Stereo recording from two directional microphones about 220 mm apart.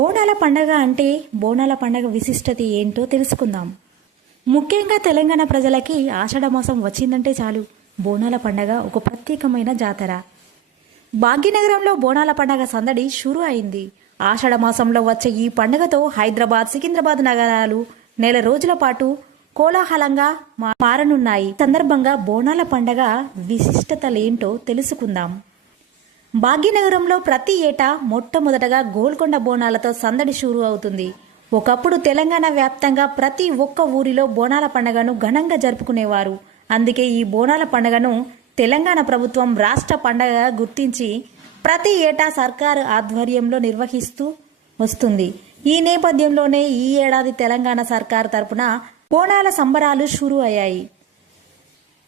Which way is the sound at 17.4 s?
35° right (ahead or behind).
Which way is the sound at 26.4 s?
35° right (ahead or behind).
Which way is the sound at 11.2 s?
40° right (ahead or behind).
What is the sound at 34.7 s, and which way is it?
Speech, 35° right (ahead or behind).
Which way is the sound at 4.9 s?
40° right (ahead or behind).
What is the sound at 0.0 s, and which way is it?
A woman's voice, 35° right (ahead or behind).